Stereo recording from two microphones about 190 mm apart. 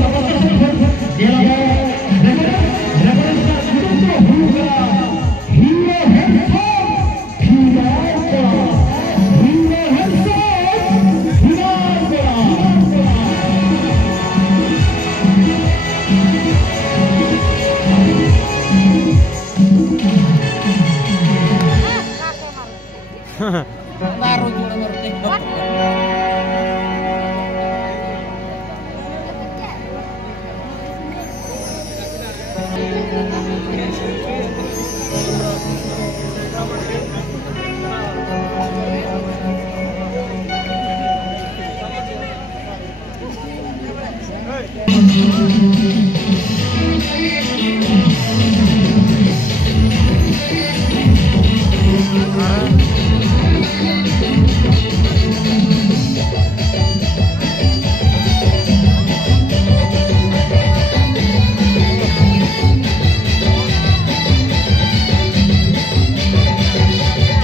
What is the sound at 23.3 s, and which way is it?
Speech, 5° left (ahead or behind).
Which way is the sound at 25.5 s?
45° left (ahead or behind).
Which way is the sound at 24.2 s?
40° left (ahead or behind).